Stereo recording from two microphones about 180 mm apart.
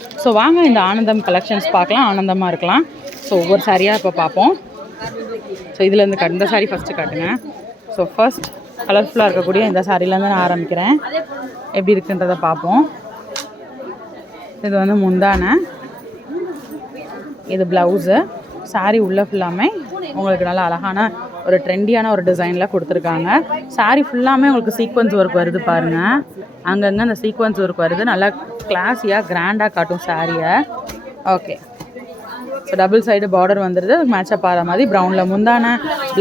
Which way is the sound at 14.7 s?
10° right (ahead or behind).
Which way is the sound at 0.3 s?
5° right (ahead or behind).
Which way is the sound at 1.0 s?
45° left (ahead or behind).